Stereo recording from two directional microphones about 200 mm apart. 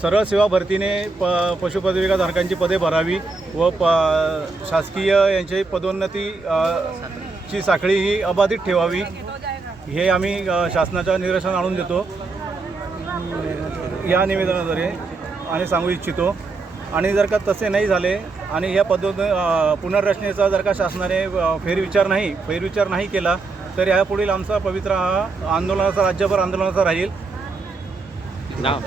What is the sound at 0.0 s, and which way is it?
Speech, 5° right (ahead or behind).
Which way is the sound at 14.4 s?
5° right (ahead or behind).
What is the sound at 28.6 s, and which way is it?
Speech, 25° left (ahead or behind).